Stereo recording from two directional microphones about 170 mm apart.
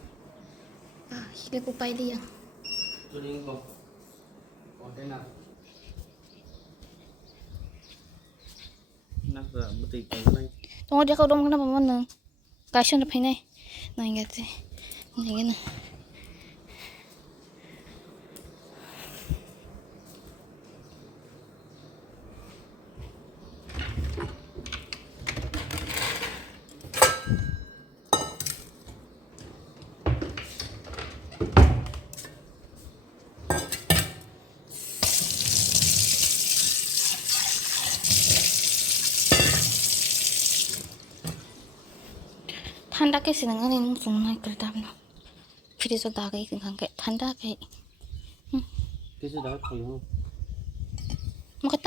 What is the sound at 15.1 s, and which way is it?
Speech, 45° right (ahead or behind).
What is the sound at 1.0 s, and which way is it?
A woman's voice, 15° right (ahead or behind).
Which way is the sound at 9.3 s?
5° right (ahead or behind).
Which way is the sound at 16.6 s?
Centre (ahead or behind).